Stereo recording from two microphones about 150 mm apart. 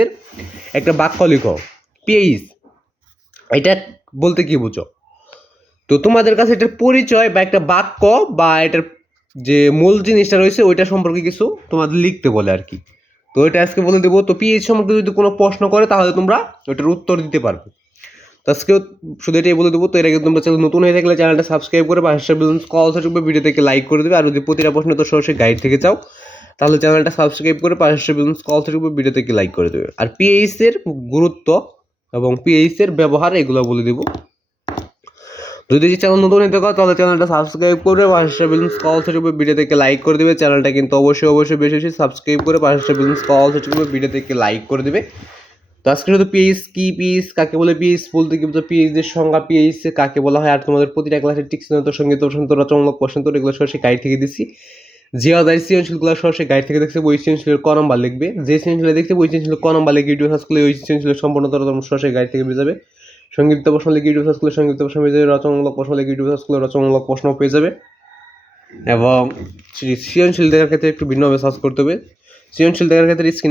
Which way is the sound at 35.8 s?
10° left (ahead or behind).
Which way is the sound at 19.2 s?
5° left (ahead or behind).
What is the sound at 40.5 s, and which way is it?
Speech, 25° left (ahead or behind).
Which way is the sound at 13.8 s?
25° left (ahead or behind).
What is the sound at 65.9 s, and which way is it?
Speech, 5° left (ahead or behind).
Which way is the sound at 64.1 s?
15° right (ahead or behind).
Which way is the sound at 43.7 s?
5° left (ahead or behind).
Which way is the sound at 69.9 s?
90° left.